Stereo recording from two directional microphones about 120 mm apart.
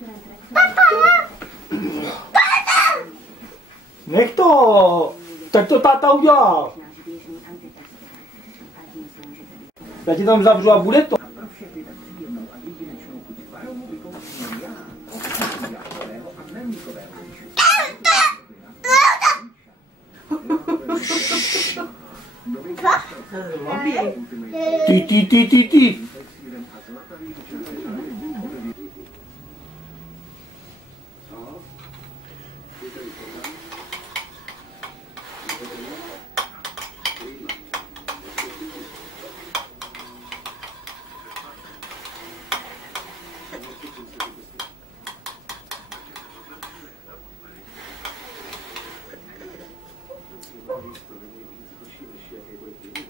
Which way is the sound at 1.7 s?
30° left (ahead or behind).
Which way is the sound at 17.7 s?
5° right (ahead or behind).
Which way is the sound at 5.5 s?
30° left (ahead or behind).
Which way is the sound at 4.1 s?
30° left (ahead or behind).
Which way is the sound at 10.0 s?
30° left (ahead or behind).